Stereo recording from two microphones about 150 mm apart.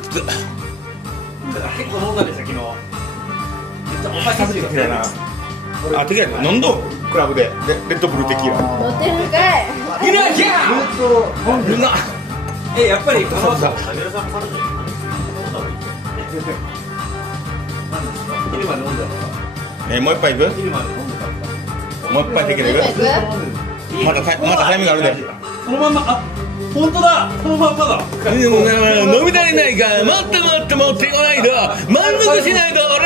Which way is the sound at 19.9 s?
90° right.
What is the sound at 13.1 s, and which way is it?
Speech, 80° right.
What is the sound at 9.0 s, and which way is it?
Speech, 20° right (ahead or behind).